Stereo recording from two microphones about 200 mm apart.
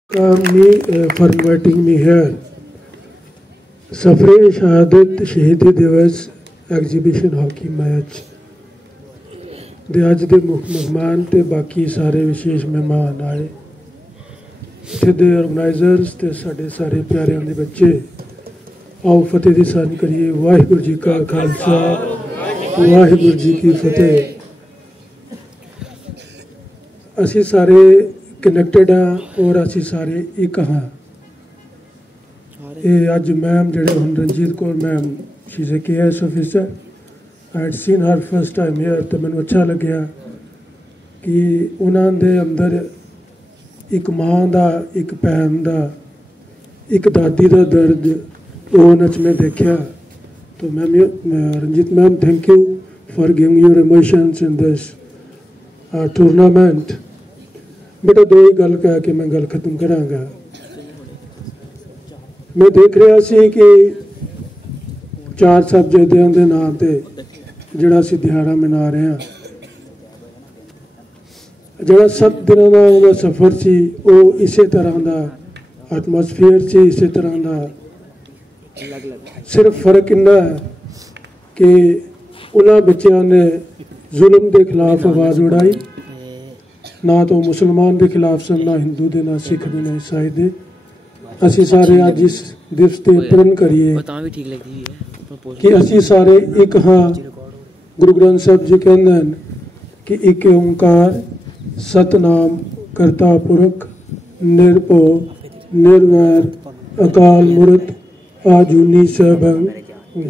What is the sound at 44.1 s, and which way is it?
Speech, 5° left (ahead or behind).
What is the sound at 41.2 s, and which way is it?
A man's voice, 10° left (ahead or behind).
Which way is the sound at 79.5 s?
5° left (ahead or behind).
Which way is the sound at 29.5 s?
5° left (ahead or behind).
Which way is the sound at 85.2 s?
5° left (ahead or behind).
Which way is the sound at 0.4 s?
50° right (ahead or behind).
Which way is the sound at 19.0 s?
5° left (ahead or behind).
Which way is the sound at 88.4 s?
20° left (ahead or behind).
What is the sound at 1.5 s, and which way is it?
A man's voice, 5° left (ahead or behind).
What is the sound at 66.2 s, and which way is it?
A man's voice, 5° left (ahead or behind).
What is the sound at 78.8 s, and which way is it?
A man's voice, 55° right (ahead or behind).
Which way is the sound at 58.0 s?
Centre (ahead or behind).